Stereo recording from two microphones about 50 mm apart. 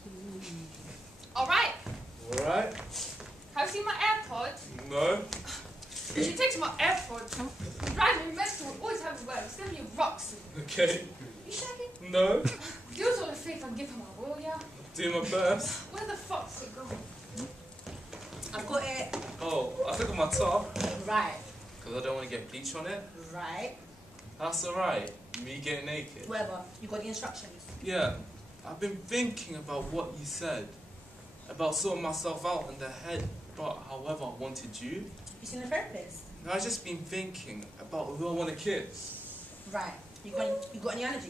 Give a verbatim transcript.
All right. All right. Have you seen my AirPods? No. She takes my AirPods, drives me mental, always have it well, send me rocks. Okay. You shaking? No. Do us all a favour and give her my will, yeah? Do my best. Where the fuck's it going? I've got it. Oh, I took my top. Right. Because I don't want to get bleach on it. Right. That's alright. Me getting naked. Whatever. You got the instructions? Yeah. I've been thinking about what you said. About sorting myself out in the head, but however I wanted you. You seen a therapist? No, I've just been thinking about who I want to kiss. Right. You got, you got any energy?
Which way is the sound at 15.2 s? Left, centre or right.
Centre.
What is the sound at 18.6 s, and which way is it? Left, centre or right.
Speech, centre.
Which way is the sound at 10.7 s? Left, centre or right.
Centre.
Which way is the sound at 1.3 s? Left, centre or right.
Centre.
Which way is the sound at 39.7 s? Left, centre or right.
Centre.